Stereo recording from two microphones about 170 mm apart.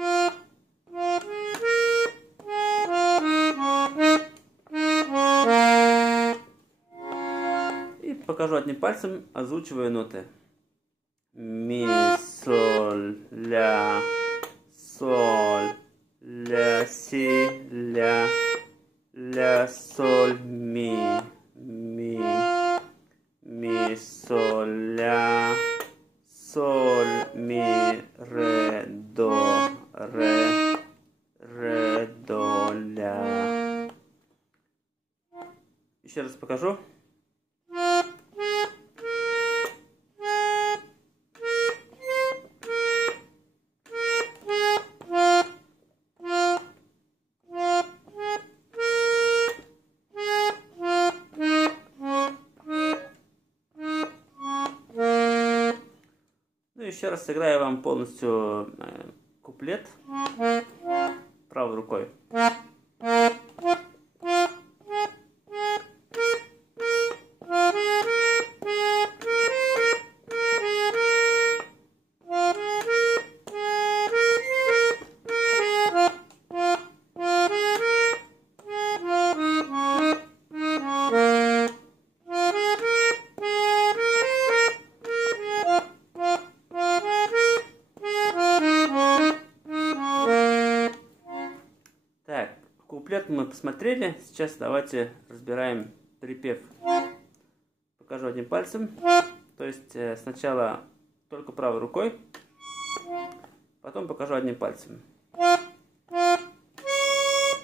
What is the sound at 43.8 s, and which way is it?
Music, centre (ahead or behind).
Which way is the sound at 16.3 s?
Centre (ahead or behind).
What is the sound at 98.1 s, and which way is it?
Speech, centre (ahead or behind).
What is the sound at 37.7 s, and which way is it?
Music, centre (ahead or behind).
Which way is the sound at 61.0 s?
5° left (ahead or behind).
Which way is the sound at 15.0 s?
Centre (ahead or behind).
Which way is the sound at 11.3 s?
Centre (ahead or behind).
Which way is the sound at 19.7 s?
25° left (ahead or behind).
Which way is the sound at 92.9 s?
Centre (ahead or behind).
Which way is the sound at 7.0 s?
25° left (ahead or behind).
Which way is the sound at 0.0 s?
Centre (ahead or behind).